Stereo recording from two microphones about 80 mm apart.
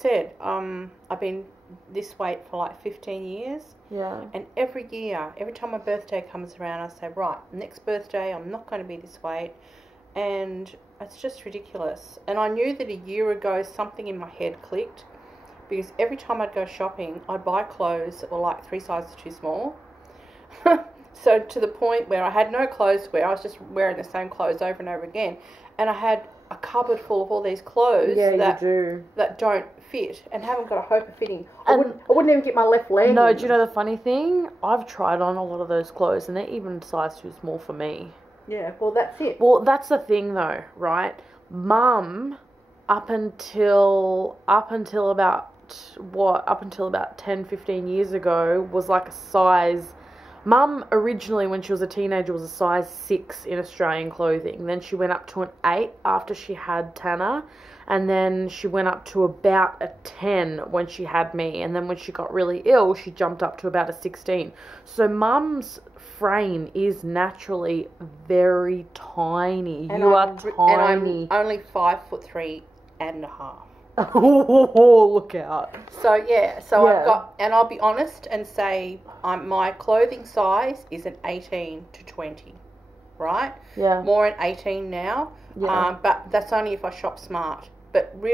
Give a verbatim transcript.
said, um, I've been this weight for like fifteen years. Yeah. And every year, every time my birthday comes around, I say, right, next birthday, I'm not going to be this weight. And it's just ridiculous. And I knew that a year ago, something in my head clicked, because every time I'd go shopping, I'd buy clothes that were like three sizes too small. So to the point where I had no clothes to wear, I was just wearing the same clothes over and over again. And I had a cupboard full of all these clothes yeah, that, you do. that don't fit and haven't got a hope of fitting. I wouldn't, I wouldn't even get my left leg No, in. Do you know the funny thing? I've tried on a lot of those clothes and they're even size too small for me. Yeah, well, that's it. Well, that's the thing though, right? Mum, up until, up until about, what, up until about ten, fifteen years ago, was like a size... Mum originally, when she was a teenager, was a size six in Australian clothing. Then she went up to an eight after she had Tanner. And then she went up to about a ten when she had me. And then when she got really ill, she jumped up to about a sixteen. So Mum's frame is naturally very tiny. And you I'm, are tiny. And I'm only five foot three and a half. Oh, look out. So, yeah, so yeah. I've got, and I'll be honest and say um, my clothing size is an eighteen to twenty, right? Yeah. More an eighteen now, yeah. Um, but that's only if I shop smart. But really,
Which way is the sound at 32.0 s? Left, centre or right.
Left.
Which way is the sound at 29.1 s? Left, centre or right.
Centre.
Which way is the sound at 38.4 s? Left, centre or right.
Left.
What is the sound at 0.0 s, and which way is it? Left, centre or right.
Speech, centre.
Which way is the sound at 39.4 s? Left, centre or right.
Centre.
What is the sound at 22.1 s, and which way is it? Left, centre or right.
Speech, centre.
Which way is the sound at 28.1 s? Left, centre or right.
Right.